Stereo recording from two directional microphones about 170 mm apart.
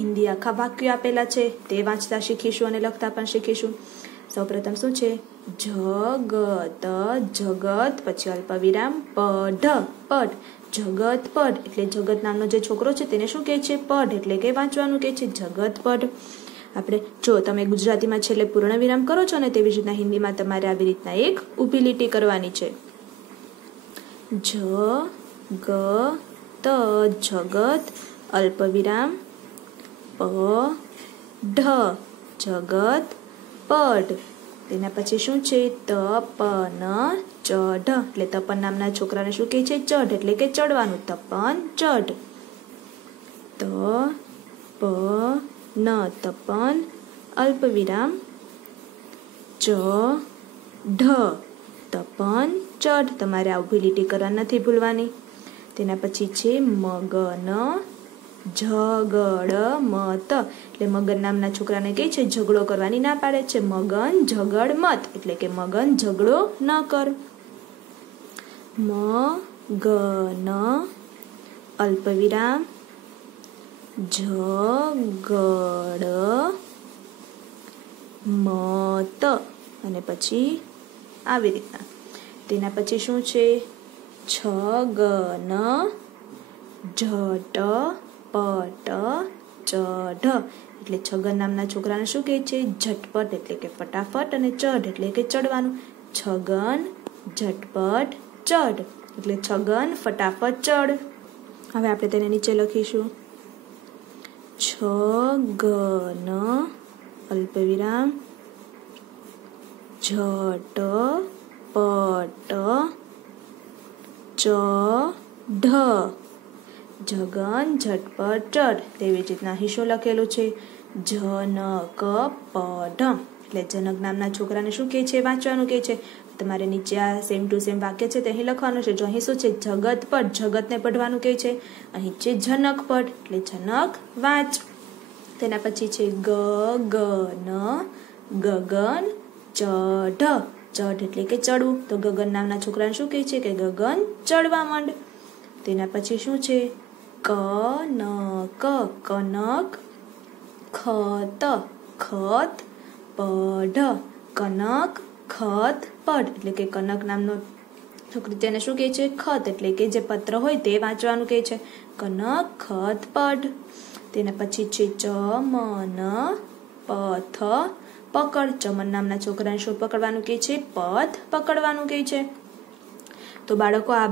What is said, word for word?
હિન્દી આખા વાક્યો આપેલા છે તે વાંચતા શીખીશું અને લખતા પણ શીખીશું. સૌપ્રથમ શું છે? જગત, જગત પછી અલ્પ વિરામ પઢ, પઢ, જગત પઢ એટલે જગત નામનો જે છોકરો છે તેને શું કહે છે? પઢ એટલે કે વાંચવાનું કહે છે, જગત પઢ. આપણે જો તમે ગુજરાતીમાં છેલ્લે પૂર્ણ વિરામ કરો છો ને તેવી જ રીતના હિન્દીમાં તમારે આવી રીતના એક ઊભી લીટી કરવાની છે. જ ગ ત જગત અલ્પ વિરામ પ ઢ જગત પઢ. તેના પછી શું છે? તપન ચઢ એટલે તપન નામના છોકરાને શું કહે છે? ચઢ એટલે કે ચડવાનું, તપન ચઢ. ત પ ન તપન અલ્પ વિરામ ચ ઢ તપન ચઢ. તમારે આ ઊભી લીટી કરવા નથી ભૂલવાની. તેના પછી છે મગન ઝગડ મત એટલે મગન નામના છોકરાને કહે છે ઝઘડો કરવાની ના પાડે છે, મગન ઝગડ મત એટલે કે મગન ઝઘડો ન કર. મગન અલ્પ વિરામ ઝગડ મત અને પછી આવી રીતના. તેના પછી શું છે? છગન ઝટ પટ ચઢ એટલે છગન નામના છોકરાને શું કહે છે? ઝટપટ એટલે કે ફટાફટ અને ચઢ એટલે કે ચડવાનું, છગન ઝટપટ ચઢ એટલે છગન ફટાફટ ચઢ. હવે આપણે તેને નીચે લખીશું. છગન અલ્પ વિરામ ઝટ પટ ચઢ જગન ઝટપટ ચઢ. તેવી જ રીતના અહીં શું લખેલું છે? જનક પઢ એટલે જનક નામના છોકરાને શું કહે છે? વાંચવાનું કહે છે. તમારે નીચે આ સેમ ટુ સેમ વાક્ય છે તે અહીં લખવાનું છે. જો અહીં શું છે? જગત પઢ, જગતને પઢવાનું કહે છે. અહીં છે જનક પઢ એટલે જનક વાંચ. તેના પછી છે ગગન ગગન ચઢ, ચઢ એટલે કે ચડવું. તો ગગન નામના છોકરાને શું કહે છે? કે ગગન ચડવા માંડ. તેના પછી શું છે? કનક કનક ખત ખત પઢ, કનક ખત પઢ એટલે કે કનક નામનો છોકરી તેને શું કહે છે? ખત એટલે કે જે પત્ર હોય તે વાંચવાનું કહે છે, કનક ખત પઢ. તેના પછી છે ચમન પથ પકડ. ચમન નામના છોકરાને શું પકડવાનું કહે છે? પથ પકડવાનું કહે છે. તો બાળકો આ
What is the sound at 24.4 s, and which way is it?
Speech, 30° right (ahead or behind).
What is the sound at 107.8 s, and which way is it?
Speech, 30° right (ahead or behind).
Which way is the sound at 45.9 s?
25° right (ahead or behind).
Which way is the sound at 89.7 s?
10° right (ahead or behind).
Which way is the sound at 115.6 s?
30° right (ahead or behind).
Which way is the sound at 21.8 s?
25° right (ahead or behind).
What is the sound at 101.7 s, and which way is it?
Speech, 25° right (ahead or behind).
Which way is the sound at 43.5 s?
30° right (ahead or behind).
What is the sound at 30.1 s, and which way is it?
Speech, 30° right (ahead or behind).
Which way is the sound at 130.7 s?
Centre (ahead or behind).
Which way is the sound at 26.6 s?
30° right (ahead or behind).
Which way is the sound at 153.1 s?
5° left (ahead or behind).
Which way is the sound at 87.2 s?
15° right (ahead or behind).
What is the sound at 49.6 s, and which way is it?
Speech, 25° right (ahead or behind).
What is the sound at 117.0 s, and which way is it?
A woman's voice, 10° right (ahead or behind).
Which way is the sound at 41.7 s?
25° right (ahead or behind).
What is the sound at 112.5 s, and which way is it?
Speech, 30° right (ahead or behind).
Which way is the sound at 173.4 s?
5° right (ahead or behind).